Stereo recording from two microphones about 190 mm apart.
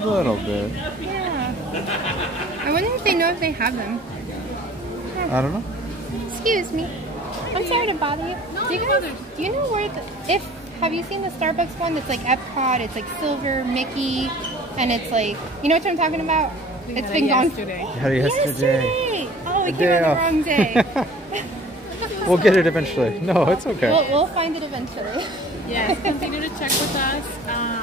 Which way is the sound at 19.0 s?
40° right (ahead or behind).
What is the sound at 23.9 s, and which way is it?
A woman's voice, 35° right (ahead or behind).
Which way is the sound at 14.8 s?
35° right (ahead or behind).